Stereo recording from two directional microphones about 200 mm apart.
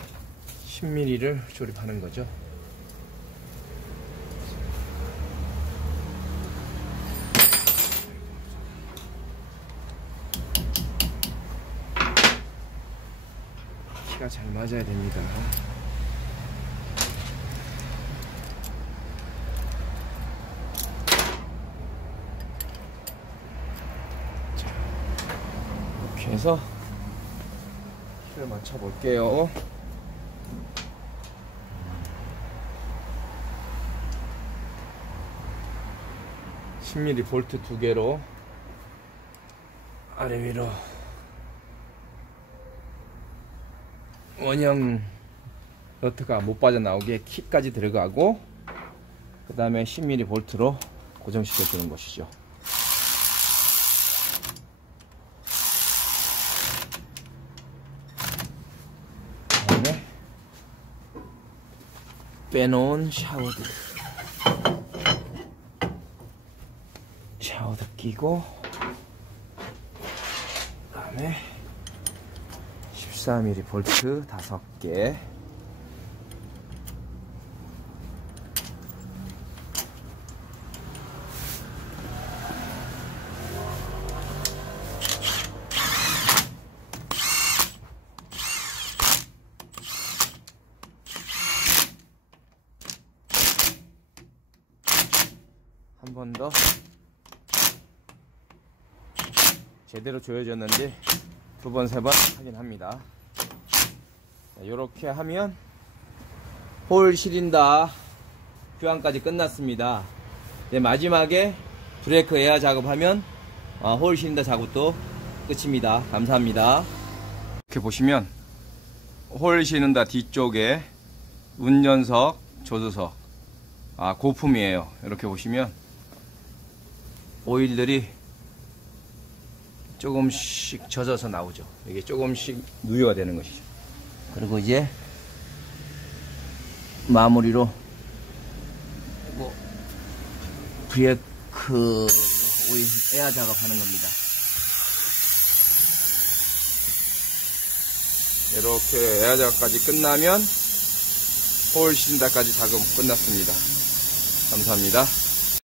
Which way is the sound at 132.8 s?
15° left (ahead or behind).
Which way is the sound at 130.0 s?
Centre (ahead or behind).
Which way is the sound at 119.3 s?
Centre (ahead or behind).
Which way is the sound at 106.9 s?
20° right (ahead or behind).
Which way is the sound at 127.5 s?
5° right (ahead or behind).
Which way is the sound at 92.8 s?
15° right (ahead or behind).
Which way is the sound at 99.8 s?
15° right (ahead or behind).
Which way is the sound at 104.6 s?
25° right (ahead or behind).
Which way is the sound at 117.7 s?
Centre (ahead or behind).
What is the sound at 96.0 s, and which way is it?
Speech, 15° right (ahead or behind).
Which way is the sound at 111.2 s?
35° right (ahead or behind).